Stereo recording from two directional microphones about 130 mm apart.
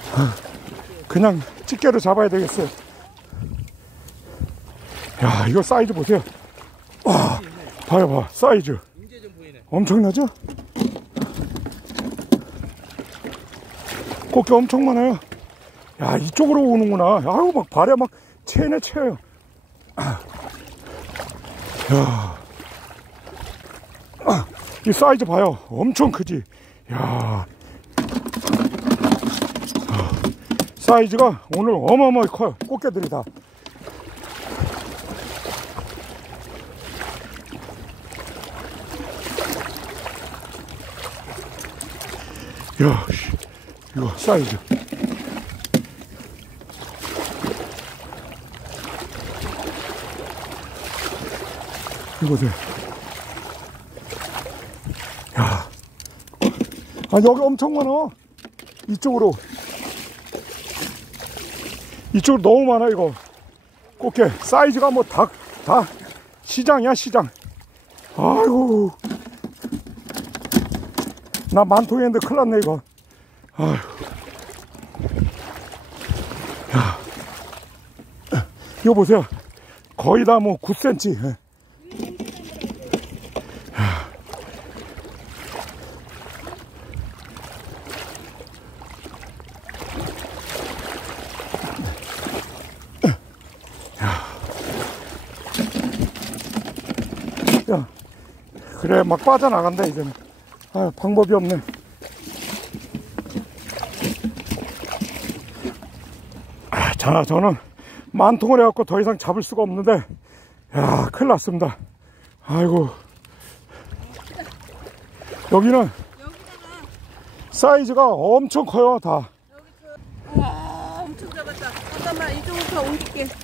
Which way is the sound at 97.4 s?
20° left (ahead or behind).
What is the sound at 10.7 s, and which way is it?
Patter, 45° left (ahead or behind).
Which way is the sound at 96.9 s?
Centre (ahead or behind).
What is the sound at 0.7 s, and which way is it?
Boat, 5° right (ahead or behind).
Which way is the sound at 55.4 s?
15° left (ahead or behind).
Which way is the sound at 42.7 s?
15° right (ahead or behind).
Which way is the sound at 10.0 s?
35° left (ahead or behind).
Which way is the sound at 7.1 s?
20° left (ahead or behind).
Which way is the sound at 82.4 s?
65° left (ahead or behind).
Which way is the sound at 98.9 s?
Centre (ahead or behind).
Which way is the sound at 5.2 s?
5° left (ahead or behind).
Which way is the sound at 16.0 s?
15° left (ahead or behind).